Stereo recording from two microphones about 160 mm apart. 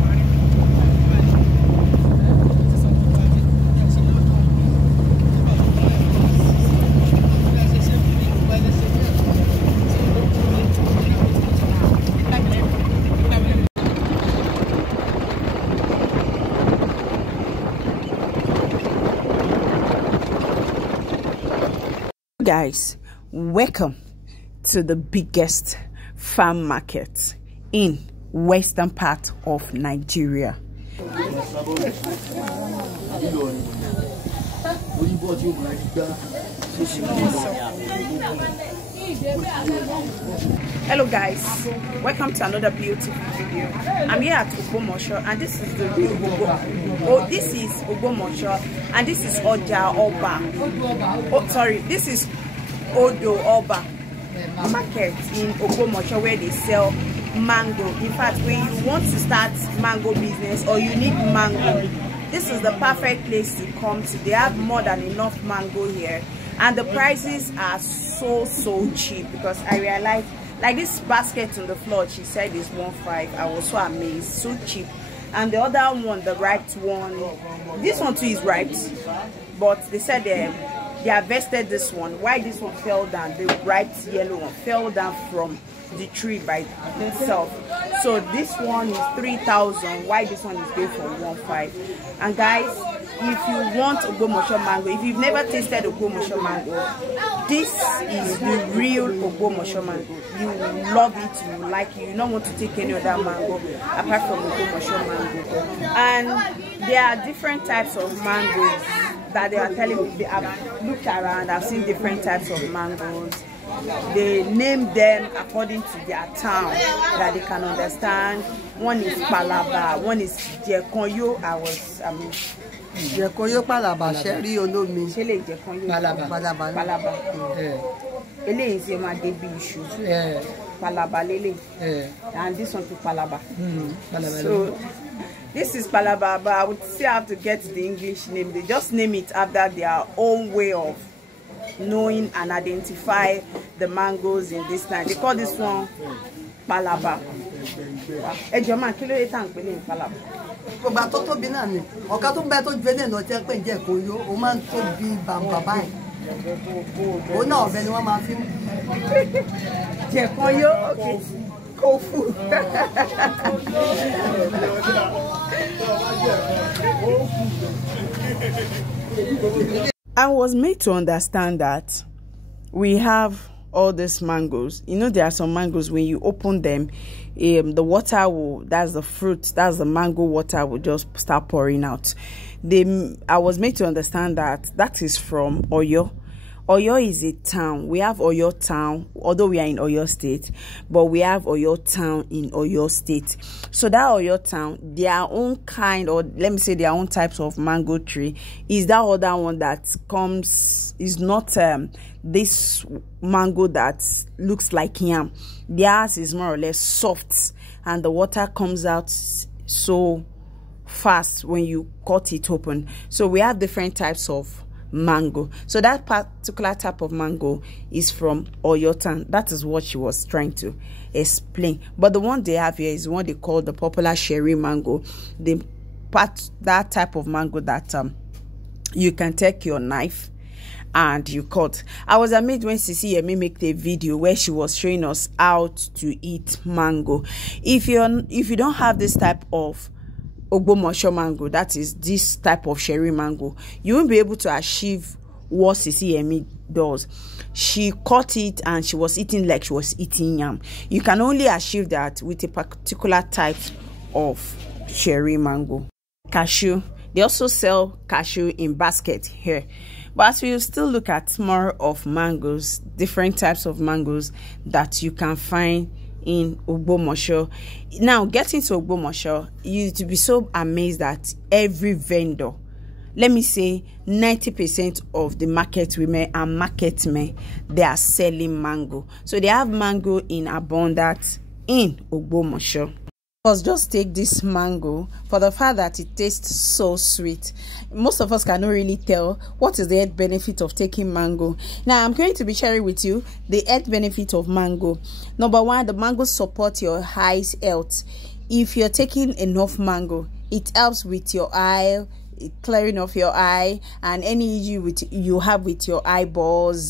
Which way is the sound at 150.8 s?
15° right (ahead or behind).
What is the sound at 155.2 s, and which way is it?
Speech, 20° right (ahead or behind).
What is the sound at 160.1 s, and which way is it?
Speech, 20° right (ahead or behind).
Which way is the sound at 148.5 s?
15° right (ahead or behind).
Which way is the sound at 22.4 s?
40° left (ahead or behind).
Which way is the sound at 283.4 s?
25° left (ahead or behind).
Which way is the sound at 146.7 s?
5° right (ahead or behind).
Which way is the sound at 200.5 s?
10° left (ahead or behind).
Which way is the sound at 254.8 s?
15° left (ahead or behind).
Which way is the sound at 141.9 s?
15° right (ahead or behind).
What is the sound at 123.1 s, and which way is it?
Speech, 10° right (ahead or behind).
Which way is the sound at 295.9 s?
20° left (ahead or behind).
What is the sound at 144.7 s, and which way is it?
Speech, centre (ahead or behind).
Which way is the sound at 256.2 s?
10° left (ahead or behind).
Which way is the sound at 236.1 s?
Centre (ahead or behind).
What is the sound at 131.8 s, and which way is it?
Speech, 90° right.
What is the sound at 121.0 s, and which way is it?
Speech, centre (ahead or behind).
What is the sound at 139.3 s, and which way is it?
Speech, centre (ahead or behind).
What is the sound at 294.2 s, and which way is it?
Speech, 35° left (ahead or behind).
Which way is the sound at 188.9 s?
Centre (ahead or behind).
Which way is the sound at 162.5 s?
20° right (ahead or behind).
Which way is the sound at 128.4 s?
15° right (ahead or behind).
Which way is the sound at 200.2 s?
Centre (ahead or behind).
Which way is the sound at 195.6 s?
10° left (ahead or behind).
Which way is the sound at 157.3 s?
15° right (ahead or behind).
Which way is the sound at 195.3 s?
5° right (ahead or behind).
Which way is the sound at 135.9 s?
5° right (ahead or behind).